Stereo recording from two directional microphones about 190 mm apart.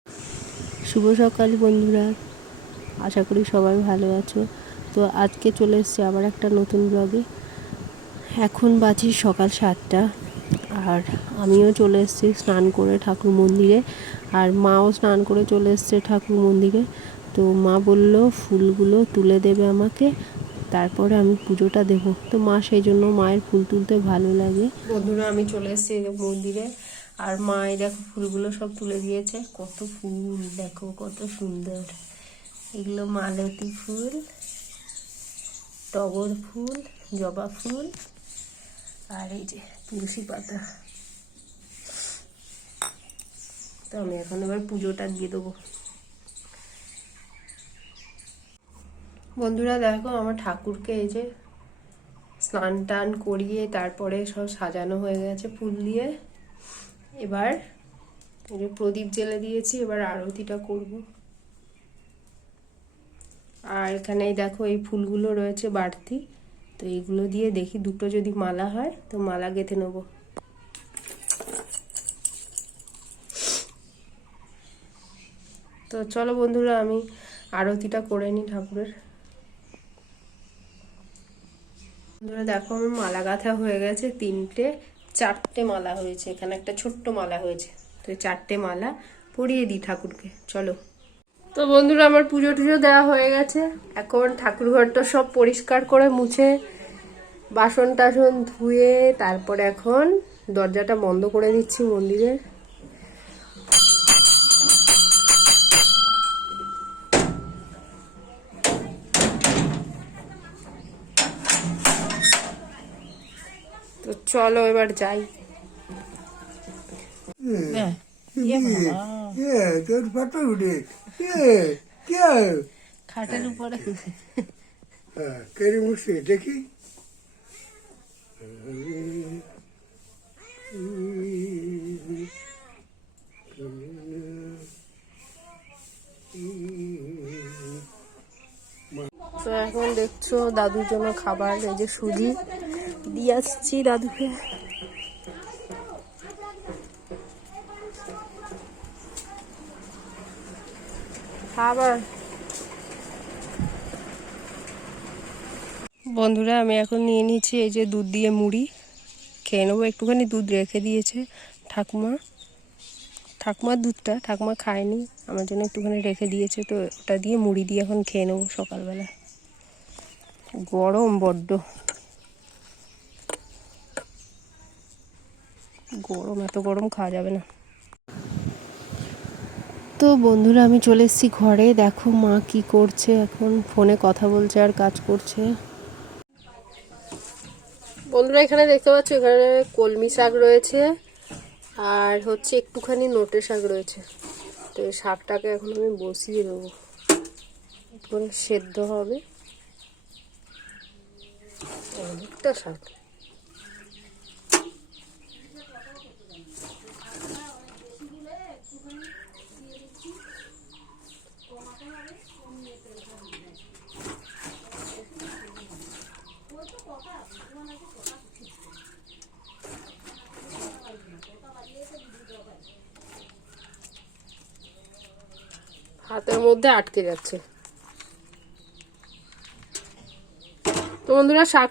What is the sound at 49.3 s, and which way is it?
Speech, 5° left (ahead or behind).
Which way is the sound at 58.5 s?
5° left (ahead or behind).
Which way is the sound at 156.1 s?
5° left (ahead or behind).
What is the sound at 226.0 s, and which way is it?
Speech, 20° right (ahead or behind).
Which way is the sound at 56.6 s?
10° left (ahead or behind).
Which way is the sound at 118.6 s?
10° left (ahead or behind).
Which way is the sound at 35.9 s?
10° right (ahead or behind).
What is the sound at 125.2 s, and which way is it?
Speech, 40° left (ahead or behind).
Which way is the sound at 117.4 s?
15° left (ahead or behind).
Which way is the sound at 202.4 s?
20° right (ahead or behind).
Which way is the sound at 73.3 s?
Centre (ahead or behind).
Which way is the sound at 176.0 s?
5° right (ahead or behind).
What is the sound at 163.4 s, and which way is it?
Speech, 15° left (ahead or behind).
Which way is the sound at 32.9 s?
Centre (ahead or behind).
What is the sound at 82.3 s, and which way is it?
A woman's voice, 10° left (ahead or behind).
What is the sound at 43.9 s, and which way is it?
A woman's voice, 15° left (ahead or behind).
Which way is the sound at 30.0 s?
15° left (ahead or behind).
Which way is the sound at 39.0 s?
10° left (ahead or behind).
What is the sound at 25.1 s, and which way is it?
A woman's voice, 5° left (ahead or behind).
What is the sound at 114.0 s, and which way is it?
A woman's voice, 10° right (ahead or behind).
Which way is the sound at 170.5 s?
5° right (ahead or behind).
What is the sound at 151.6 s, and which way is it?
Speech, centre (ahead or behind).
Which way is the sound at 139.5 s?
15° right (ahead or behind).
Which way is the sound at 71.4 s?
25° left (ahead or behind).